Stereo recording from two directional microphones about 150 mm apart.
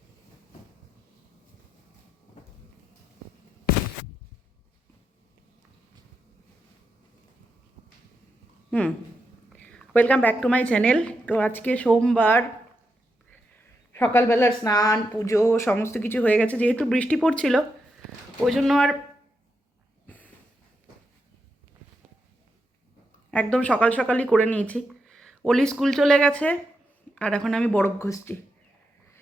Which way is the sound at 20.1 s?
10° left (ahead or behind).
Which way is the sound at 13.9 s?
15° left (ahead or behind).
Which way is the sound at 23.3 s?
10° left (ahead or behind).